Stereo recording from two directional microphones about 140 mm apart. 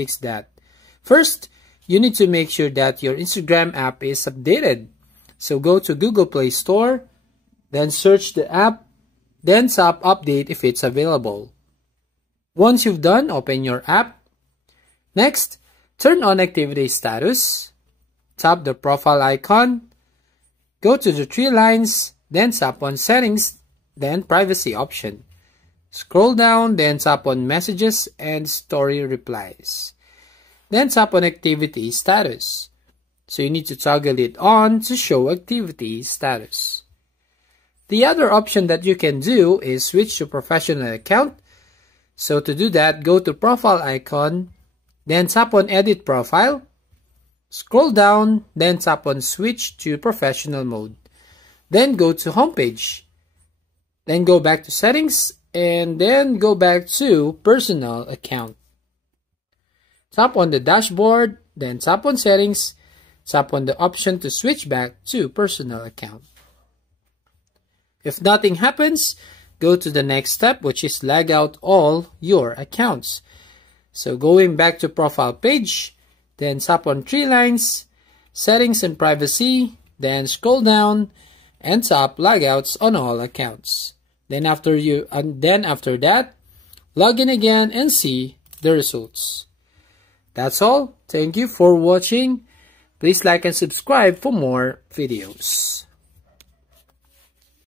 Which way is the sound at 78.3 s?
30° left (ahead or behind).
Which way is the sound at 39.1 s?
20° left (ahead or behind).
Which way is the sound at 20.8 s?
25° left (ahead or behind).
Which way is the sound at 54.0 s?
25° left (ahead or behind).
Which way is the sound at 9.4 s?
20° left (ahead or behind).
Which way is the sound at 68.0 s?
25° left (ahead or behind).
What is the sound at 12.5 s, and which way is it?
Speech, 25° left (ahead or behind).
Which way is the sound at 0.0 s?
25° left (ahead or behind).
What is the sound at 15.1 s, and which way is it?
Speech, 25° left (ahead or behind).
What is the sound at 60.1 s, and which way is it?
Speech, 35° left (ahead or behind).